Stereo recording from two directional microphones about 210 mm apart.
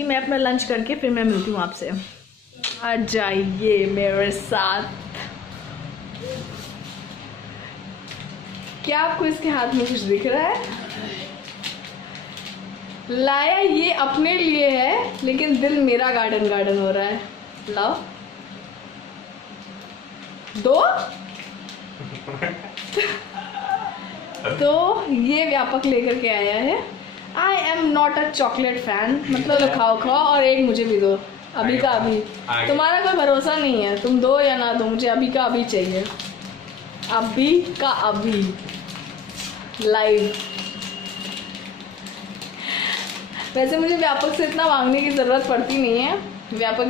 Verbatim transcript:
मैं अपना लंच करके फिर मैं मिलती हूँ आपसे। आ जाइए मेरे साथ। क्या आपको इसके हाथ में कुछ दिख रहा है? लाया ये अपने लिए है, लेकिन दिल मेरा गार्डन गार्डन हो रहा है। लाओ दो। तो ये व्यापक लेकर के आया है। I am not a chocolate fan, मतलब खाओ खाओ और एक मुझे भी दो, अभी का अभी। तुम्हारा कोई भरोसा नहीं है, तुम दो या ना दो, मुझे अभी का अभी चाहिए, अभी का अभी लाइव। वैसे मुझे व्यापक से इतना मांगने की जरूरत पड़ती नहीं है, व्यापक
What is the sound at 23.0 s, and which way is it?
A woman's voice, 20° left (ahead or behind).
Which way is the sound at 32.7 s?
20° left (ahead or behind).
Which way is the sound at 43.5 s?
15° left (ahead or behind).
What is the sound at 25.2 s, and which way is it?
A woman's voice, 25° left (ahead or behind).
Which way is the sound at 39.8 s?
20° left (ahead or behind).